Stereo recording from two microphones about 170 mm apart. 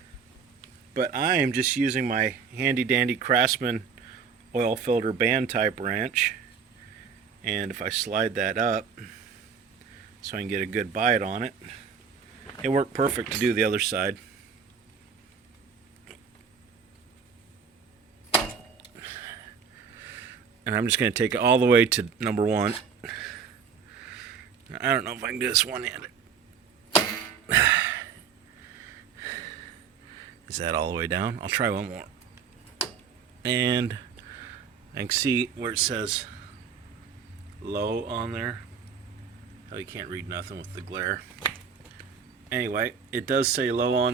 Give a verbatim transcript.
But I am just using my handy dandy Craftsman oil filter band type wrench, and if I slide that up so I can get a good bite on it, it worked perfect to do the other side. And I'm just going to take it all the way to number one. I don't know if I can do this one-handed. Is that all the way down? I'll try one more. And I can see where it says low on there. Oh, you can't read nothing with the glare. Anyway, it does say low on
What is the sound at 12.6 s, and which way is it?
Speech, 45° right (ahead or behind).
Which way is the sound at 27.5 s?
90° right.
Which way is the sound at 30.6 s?
15° right (ahead or behind).